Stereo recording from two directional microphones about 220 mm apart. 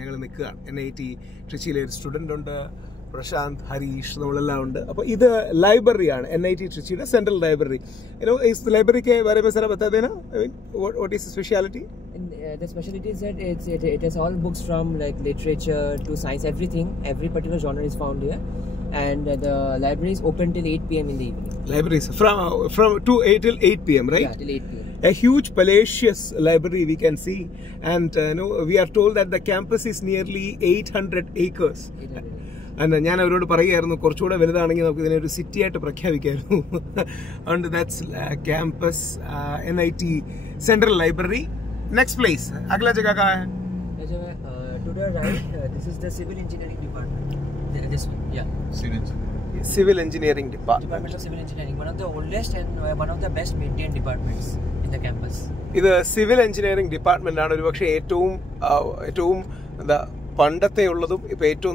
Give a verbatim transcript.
ഞങ്ങൾ നിൽക്കുകയാണ്. N I T ട്രിച്ചിയിലെ ഒരു സ്റ്റുഡൻ്റ് ഉണ്ട്, പ്രശാന്ത്, ഹരീഷ്, നമ്മളെല്ലാം ഉണ്ട്. അപ്പോൾ ഇത് ലൈബ്രറിയാണ്, N I T ട്രിച്ചിയുടെ central library. You know, is the library के बारे में सर बता देना. I mean, what what is the speciality? And, uh, the speciality is that it's it, it has all books from like literature to science, everything. Every particular genre is found here, and uh, the library is open till eight p m in the evening. Libraries from uh, from to eight till eight p m, right? Yeah, till eight p m. A huge palatious library we can see, and uh, you know, we are told that the campus is nearly eight hundred acres. eight hundred. And ഞാൻ അവരോട് പറയുമായിരുന്നു കുറച്ചുകൂടെ വലുതാണെങ്കിൽ നമുക്ക് ഇതിനെ ഒരു city ആയിട്ട് പ്രഖ്യാപിക്കായിരുന്നു. And that's uh, campus uh, N I T Central Library. Next place. अगला जगह कहाँ है? To the right, uh, this is the Civil Engineering Department. This one, yeah. Civil Engineering. Civil Engineering Department. Department of Civil Engineering, one of the oldest and one of the best maintained departments in the campus. ഇത് Civil Engineering Department ആണ് ഒരുപക്ഷെ ഏറ്റവും ഏറ്റവും എന്താ പണ്ടത്തെ ഉള്ളതും ഇപ്പൊ ഏറ്റവും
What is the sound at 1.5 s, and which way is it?
Speech, 5° left (ahead or behind).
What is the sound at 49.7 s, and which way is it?
Speech, 5° right (ahead or behind).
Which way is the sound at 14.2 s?
25° left (ahead or behind).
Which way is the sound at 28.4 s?
15° left (ahead or behind).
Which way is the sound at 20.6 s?
30° left (ahead or behind).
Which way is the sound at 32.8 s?
5° left (ahead or behind).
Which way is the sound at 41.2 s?
Centre (ahead or behind).